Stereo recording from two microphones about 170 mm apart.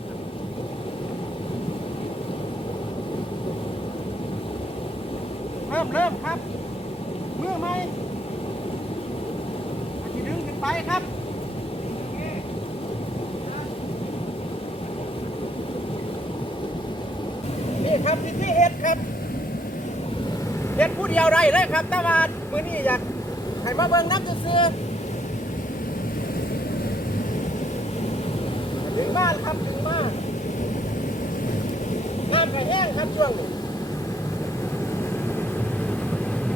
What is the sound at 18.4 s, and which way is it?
Vehicle, 45° left (ahead or behind).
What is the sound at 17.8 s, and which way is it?
Vehicle, 35° left (ahead or behind).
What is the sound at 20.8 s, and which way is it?
Speech, 10° left (ahead or behind).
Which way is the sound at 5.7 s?
10° left (ahead or behind).